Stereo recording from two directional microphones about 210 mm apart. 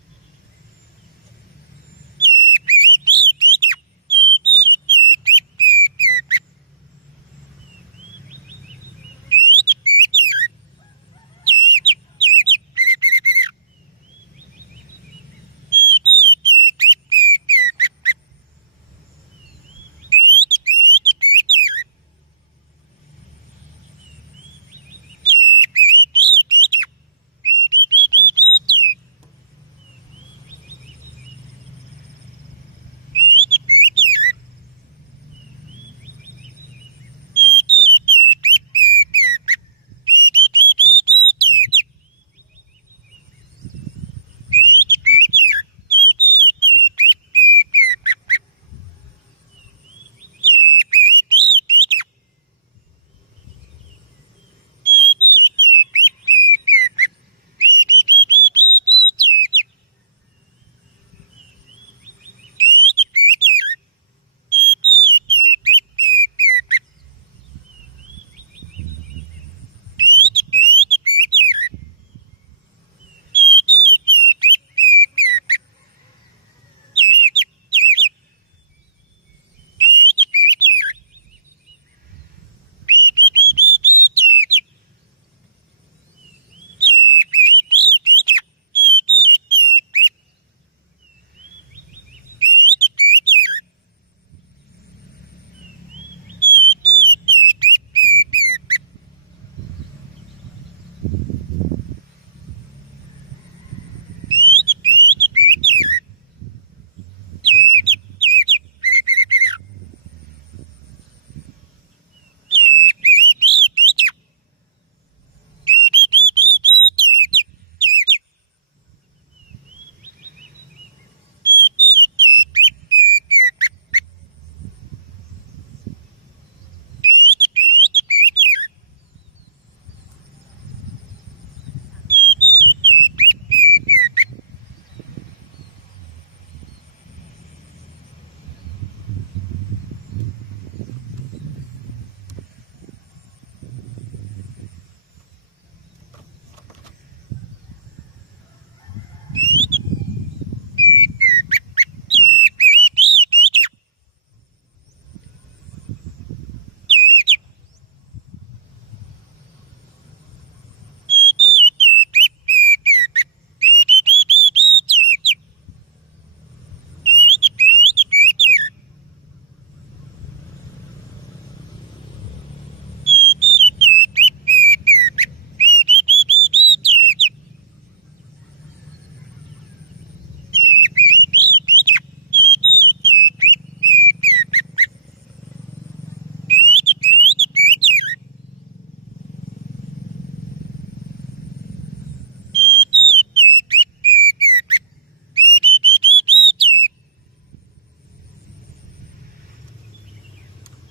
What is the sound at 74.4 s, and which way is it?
Whistle, 20° right (ahead or behind).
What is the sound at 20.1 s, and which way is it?
Alarm, 20° right (ahead or behind).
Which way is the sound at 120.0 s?
40° right (ahead or behind).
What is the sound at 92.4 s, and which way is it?
Bird, 20° right (ahead or behind).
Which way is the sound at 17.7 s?
20° right (ahead or behind).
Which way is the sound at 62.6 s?
20° right (ahead or behind).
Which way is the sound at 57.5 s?
20° right (ahead or behind).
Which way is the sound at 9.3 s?
20° right (ahead or behind).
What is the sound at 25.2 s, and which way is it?
Bird, 20° right (ahead or behind).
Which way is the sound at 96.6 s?
20° right (ahead or behind).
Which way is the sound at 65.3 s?
20° right (ahead or behind).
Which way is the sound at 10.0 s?
20° right (ahead or behind).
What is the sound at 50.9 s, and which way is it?
Whistle, 20° right (ahead or behind).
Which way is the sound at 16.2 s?
20° right (ahead or behind).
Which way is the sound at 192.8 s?
25° right (ahead or behind).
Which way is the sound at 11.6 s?
20° right (ahead or behind).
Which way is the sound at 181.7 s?
20° right (ahead or behind).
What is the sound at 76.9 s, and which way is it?
Bird, 20° right (ahead or behind).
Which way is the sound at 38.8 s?
20° right (ahead or behind).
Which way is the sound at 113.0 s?
25° right (ahead or behind).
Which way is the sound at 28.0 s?
20° right (ahead or behind).